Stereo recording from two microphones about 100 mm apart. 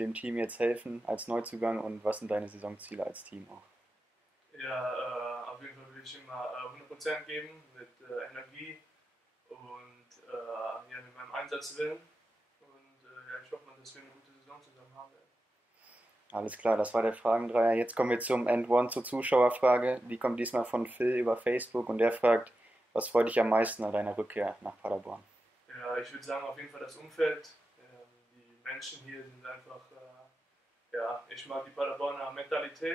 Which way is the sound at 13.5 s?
10° left (ahead or behind).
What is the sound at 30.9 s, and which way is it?
Speech, 5° left (ahead or behind).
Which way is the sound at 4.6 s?
Centre (ahead or behind).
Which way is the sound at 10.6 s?
Centre (ahead or behind).